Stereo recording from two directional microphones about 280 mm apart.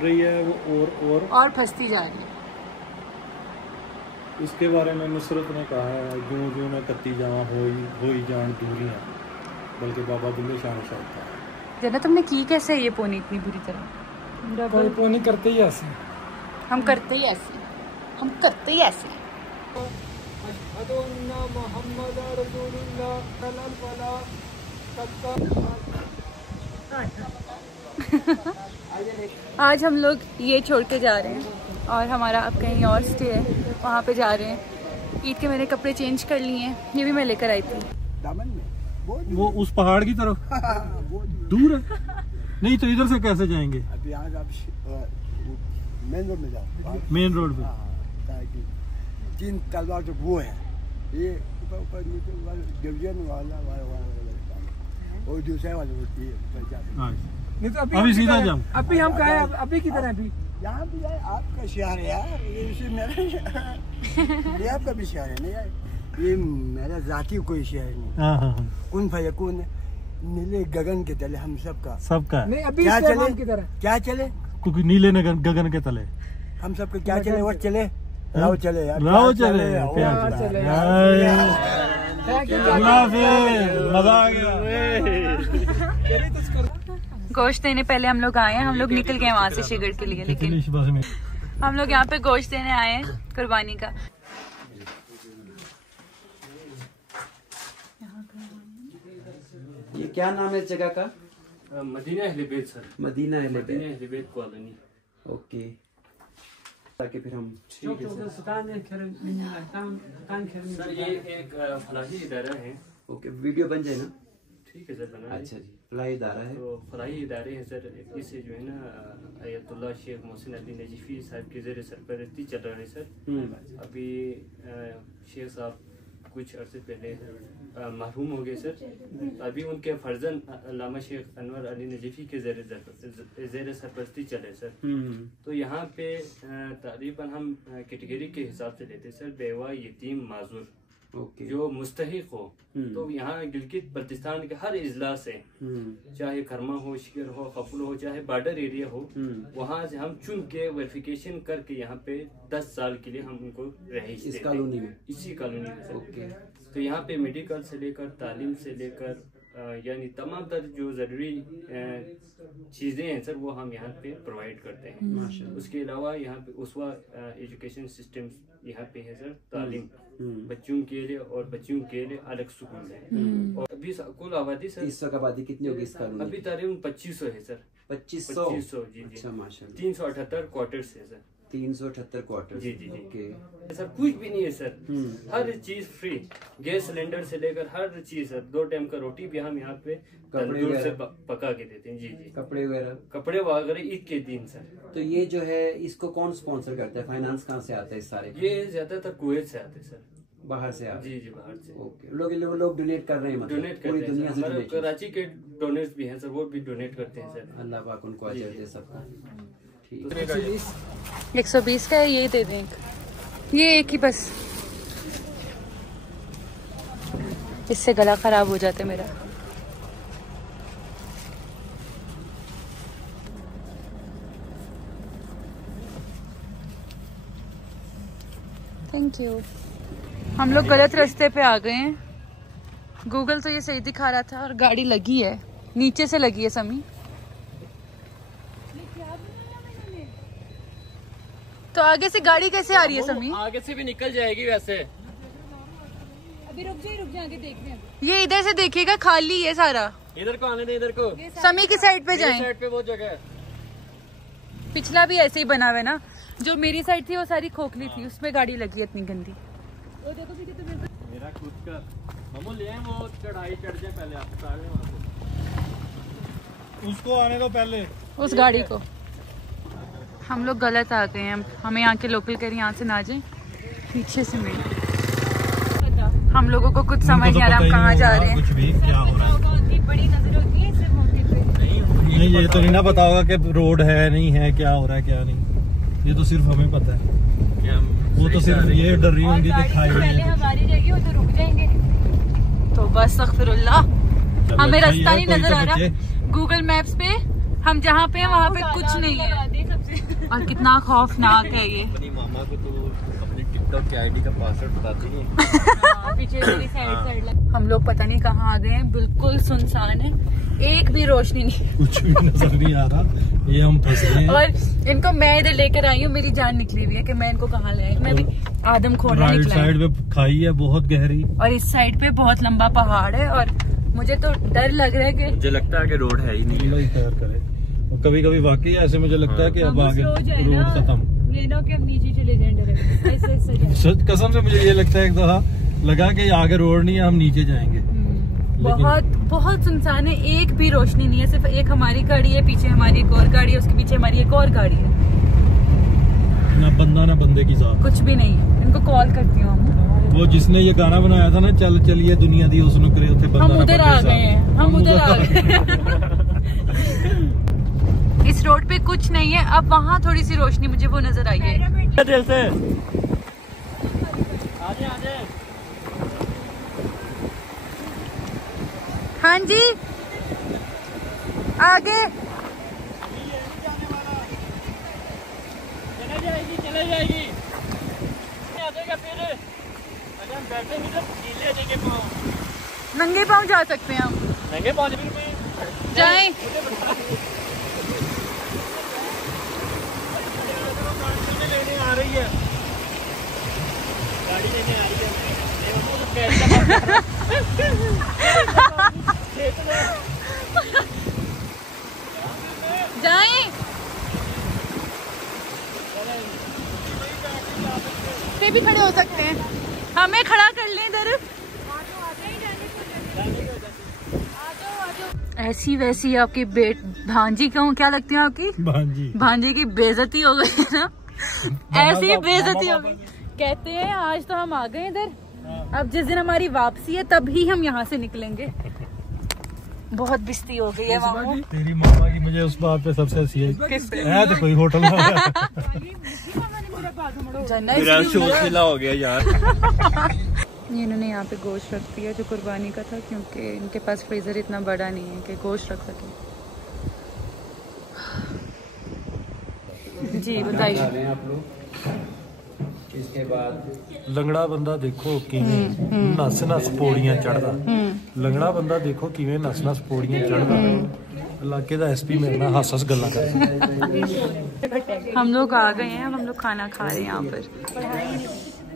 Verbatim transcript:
रही है वो और और और फंसती जा रही है। इसके बारे में नुसरत ने कहा है, जूं जूं मैं कत्ती जावा होई होई जान दूरियां, बल्कि बाबा बुल्ले शान शायद था। जना तुमने की कैसे ये पोनी इतनी बुरी तरह? कोई पोनी करते ही ऐसे, हम करते ही ऐसे, हम करते ही ऐसे। अशहदु अन्ना मुहम्मद रसूलुल्लाह सल्लल्लाहु अलैहि वसल्लम। आज हम लोग ये छोड़ के जा रहे हैं और हमारा अब कहीं और स्टे है, वहाँ पे जा रहे हैं। ईद के मैंने कपड़े चेंज कर लिए हैं, ये भी मैं लेकर आई थी। दामन में वो उस पहाड़ की तरफ दूर है, नहीं तो इधर से कैसे जाएंगे? अभी आज आप मेन रोड में जाओ, मेन रोड पे तीन तलवार जो वो है, ये ऊपर ऊपर नीचे डिवीजन वाला वाला और दूसरे वाले होती है। नहीं तो अभी अभी सीधा जाओ। अभी हम कहाँ हैं? अभी किधर हैं? अभी यहाँ भी है, आपका शहर है यार, ये मेरा ये आपका भी शहर है नहीं यार, ये मेरा जाती कोई शहर नहीं। उन फयकून नीले गगन के तले हम सबका सबका नहीं। अभी क्या चले की तरह क्या चले? क्योंकि नीले गगन के तले हम सबके क्या चले? वो चले राव चले यार, राव चले, चले मजा आ गया। गोश्त देने पहले हम लोग आए हैं, हम लोग निकल गए वहाँ से शिगर के लिए, लेकिन हम लोग यहाँ पे गोश्त देने आए हैं कुर्बानी का। ये क्या नाम है जगह का? मदीना अहले बैत सर। मदीना अहले बैत कॉलोनी। ओके, ताकि फिर हम सर ये एक फलाही इदारा है। ओके, वीडियो बन जाए ना? ठीक है सर, बना। अच्छा जी, फलाही इदारा है। तो फलाही इदारे हैं सर, इससे जो है ना अयतुल्लाह शेख मोहसिन अली नजीफी साहब के ज़रिए सरपरस्ती चल रहा है सर। अभी शेख साहब कुछ अर्से पहले मरहूम हो गए सर। अभी उनके फर्जन अल्लामा शेख अनवर अली नजीफी के ज़रिए सरपरस्ती चले सर। तो यहाँ पे तकरीबन हम कैटेगरी के हिसाब से लेते सर, बेवा, यतीम, माजूर, Okay. जो मुस्तहिक हो। तो यहाँ गिलगित बल्तिस्तान के हर इजला से, चाहे खरमा हो, शिकर हो, खपुल हो, चाहे बॉर्डर एरिया हो, वहाँ से हम चुन के वेरिफिकेशन करके यहाँ पे दस साल के लिए हम उनको रहीश इस कॉलोनी में, इसी कॉलोनी में। okay. तो यहाँ पे मेडिकल से लेकर तालीम से लेकर यानी तमाम तर जो जरूरी चीजें हैं सर, वो हम यहाँ पे प्रोवाइड करते हैं। उसके अलावा यहाँ पे उसवा एजुकेशन सिस्टम यहाँ पे है सर, तालीम बच्चों के लिए और बच्चों के लिए अलग स्कूल है। और अभी कुल आबादी सर, इस वक्त आबादी कितनी होगी इस कॉलोनी? अभी तकरीबन पच्चीस सौ है सर। पच्चीस सौ जी जी। अच्छा, माशाल्लाह। तीन सौ अठहत्तर क्वार्टर्स है सर। तीन सौ अठहत्तर क्वार्टर। जी जी जी सर। कुछ भी नहीं है सर, हर चीज फ्री, गैस सिलेंडर से लेकर हर चीज सर। दो टाइम का रोटी भी हम यहाँ पे तंदूर से पका के देते हैं। जी जी। कपड़े वगैरह कपड़े वगैरह ईद के दिन सर। तो ये जो है इसको कौन स्पॉन्सर करता है? फाइनेंस कहाँ से आता है सारे? ये ज्यादातर कुवैत से आते हैं सर, बाहर से आते? जी जी, बाहर से। ओके, लोग लोग लोग डोनेट कर रहे हैं, मतलब डोनेट पूरी दुनिया से। हमारे कराची के डोनर्स भी हैं सर, वो भी डोनेट करते हैं सर। अल्लाह पाक उनको अजर दे सबका। एक सौ बीस का है, ये दे दें, ये एक ही बस, इससे गला खराब हो जाता है मेरा। Thank you. हम लोग गलत रास्ते पे आ गए हैं। गूगल तो ये सही दिखा रहा था और गाड़ी लगी है, नीचे से लगी है समी। तो आगे से गाड़ी कैसे आ रही है समी? आगे से भी निकल जाएगी वैसे। अभी रुक जाए, रुक जाए, आगे देख रहे हैं। ये इधर से देखिएगा, खाली है सारा। इधर को आने दे, इधर को। समी की साइड पे जाएं। साइड पे बहुत जगह है। पिछला भी ऐसे ही बना हुआ है ना, जो मेरी साइड थी वो सारी खोखली थी, उसमें गाड़ी लगी है इतनी गंदी। तो देखो कि तो मेरा खुद का हम ले आए, वो चढ़ाई चढ़ जाए पहले आप सारे वहां पे, उसको आने दो पहले उस गाड़ी को। हम लोग गलत आ गए हैं, हमें यहाँ के लोकल कह रही यहाँ से ना जाए, पीछे से मिले। हम लोगों को कुछ समझ नहीं आ रहा हम कहाँ जा रहे हैं, कुछ भी क्या हो रहा है। बड़ी नजर होती है सिर्फ मौके पे, नहीं ये तो नहीं ना पता होगा कि रोड है नहीं है, क्या हो रहा है क्या नहीं, ये तो सिर्फ हमें पता है। वो तो सिर्फ ये डर रही होंगी दिखाई पहले हमारी जाएगी वो तो रुक जाएंगे, तो बस अस्तगफिरुल्लाह, हमें रास्ता नहीं नजर आ रहा। गूगल मैप्स पे हम जहाँ पे हैं वहाँ पे कुछ नहीं है, और कितना खौफनाक है ये। अपनी मामा को तो अपनी टिकटॉक की आईडी का पासवर्ड बताती है। पीछे साइड साइड हम लोग पता नहीं कहाँ आ गए हैं, बिल्कुल सुनसान है, एक भी रोशनी नहीं, कुछ भी नजर नहीं आ रहा, ये हम फंस गए हैं। और इनको मैं इधर लेकर आई हूँ, मेरी जान निकली हुई है कि मैं इनको कहाँ ले आई, मैं भी आदम खोना निकला। साइड पे खाई है बहुत गहरी, और इस साइड पे बहुत लंबा पहाड़ है, और मुझे तो डर लग रहा है कि मुझे लगता है कि रोड है ही नहीं। करे कभी कभी वाकई ऐसे मुझे लगता है कि अब आगे रोड खत्म, ये ना कि हम नीचे चले जाएंगे। सच कसम से मुझे ये लगता है एक दफा लगा कि आगे रोड नहीं है, हम नीचे जाएंगे। बहुत बहुत सुनसान है, एक भी रोशनी नहीं है, सिर्फ एक हमारी गाड़ी है, पीछे हमारी एक और गाड़ी है, उसके पीछे हमारी एक और गाड़ी है, ना बंदा ना बंदे की जात, कुछ भी नहीं है। इनको कॉल करती हूँ हम, वो जिसने ये गाना बनाया था ना, चल चलिए दुनिया दी उसने करे उठे, हम उधर आ गए हैं, हम उधर आ गए। इस रोड पे कुछ नहीं है, अब वहाँ थोड़ी सी रोशनी मुझे वो नजर आई है। जैसे आजे आजे। हाँ जी आगे चले जाएगी चले जाएगी आ जाएगा फिर, अगर हम बैठे नहीं तो नीले नंगे पाँव नंगे पाँव जा सकते हैं हम, नंगे पाँव जाएं। लेने आ रही है गाड़ी, लेने आ रही है जाएं। पे भी खड़े हो सकते हैं, हमें खड़ा कर लें इधर। ऐसी वैसी आपकी बेट भांजी क्यों क्या लगती है आपकी भांजी भांजी की बेइज्जती हो गई है ना, ऐसी बेइज्जती हो गई। कहते हैं आज तो हम आ गए इधर, अब जिस दिन हमारी वापसी है तभी हम यहाँ से निकलेंगे। बहुत बिस्ती हो गई है वहाँ। तेरी मामा की मुझे उस बात पे सबसे हंसी है, तो कोई होटल हो गया यार। इन्होंने यहाँ पे गोश्त रख दिया जो कुर्बानी का था, क्योंकि इनके पास फ्रीजर इतना बड़ा नहीं है कि गोश्त रख सके। जी बताइए आप लोग। इसके बाद लंगड़ा बंदा देखो किवें नस नस पौड़ियां चढ़दा, लंगड़ा बंदा देखो किवें नस नस पौड़ियां चढ़दा। इलाके का एसपी मेरे नाल हस हस गल्लां करदा। हम लोग आ गए हैं, अब हम लोग खाना खा रहे हैं यहाँ पर।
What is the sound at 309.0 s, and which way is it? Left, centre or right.
Speech, right.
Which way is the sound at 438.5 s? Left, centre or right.
Centre.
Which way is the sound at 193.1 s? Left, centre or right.
Centre.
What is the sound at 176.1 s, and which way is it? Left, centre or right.
Speech, centre.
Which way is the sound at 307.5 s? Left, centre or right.
Centre.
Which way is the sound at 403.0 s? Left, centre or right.
Centre.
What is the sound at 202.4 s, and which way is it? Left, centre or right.
Speech, right.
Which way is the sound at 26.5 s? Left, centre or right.
Centre.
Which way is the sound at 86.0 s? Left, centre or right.
Right.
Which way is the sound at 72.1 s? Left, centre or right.
Centre.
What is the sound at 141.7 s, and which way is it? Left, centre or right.
Speech, centre.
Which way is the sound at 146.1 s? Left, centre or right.
Centre.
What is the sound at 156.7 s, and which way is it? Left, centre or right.
Speech, centre.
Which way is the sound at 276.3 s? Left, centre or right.
Centre.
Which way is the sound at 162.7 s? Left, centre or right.
Centre.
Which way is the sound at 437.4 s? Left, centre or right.
Centre.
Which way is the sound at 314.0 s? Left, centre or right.
Centre.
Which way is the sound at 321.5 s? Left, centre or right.
Right.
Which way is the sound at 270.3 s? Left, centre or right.
Centre.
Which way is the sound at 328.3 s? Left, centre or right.
Right.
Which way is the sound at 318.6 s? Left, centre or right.
Left.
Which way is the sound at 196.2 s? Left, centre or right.
Right.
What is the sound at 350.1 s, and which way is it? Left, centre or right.
Speech, right.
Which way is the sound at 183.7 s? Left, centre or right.
Centre.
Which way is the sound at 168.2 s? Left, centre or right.
Centre.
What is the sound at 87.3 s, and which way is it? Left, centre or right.
Speech, centre.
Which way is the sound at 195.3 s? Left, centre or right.
Right.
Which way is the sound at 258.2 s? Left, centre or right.
Centre.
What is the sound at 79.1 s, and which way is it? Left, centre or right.
A man's voice, centre.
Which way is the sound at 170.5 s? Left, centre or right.
Centre.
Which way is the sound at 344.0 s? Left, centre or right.
Centre.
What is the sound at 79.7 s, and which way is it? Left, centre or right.
Speech, centre.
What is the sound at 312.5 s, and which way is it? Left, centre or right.
Speech, right.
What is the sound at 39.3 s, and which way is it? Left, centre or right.
A woman's voice, centre.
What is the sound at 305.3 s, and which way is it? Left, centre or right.
Speech, centre.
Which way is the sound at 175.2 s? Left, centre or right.
Right.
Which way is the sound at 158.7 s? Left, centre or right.
Centre.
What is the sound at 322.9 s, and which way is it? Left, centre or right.
Speech, centre.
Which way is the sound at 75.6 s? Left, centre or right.
Centre.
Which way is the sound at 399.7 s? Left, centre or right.
Centre.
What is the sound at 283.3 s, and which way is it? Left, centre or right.
Speech, centre.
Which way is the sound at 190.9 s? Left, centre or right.
Centre.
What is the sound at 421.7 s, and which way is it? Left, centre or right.
Speech, centre.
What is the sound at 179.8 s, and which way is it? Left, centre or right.
Speech, centre.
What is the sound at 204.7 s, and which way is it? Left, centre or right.
Speech, centre.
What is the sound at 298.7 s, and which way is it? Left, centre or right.
Speech, centre.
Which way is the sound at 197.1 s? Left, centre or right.
Right.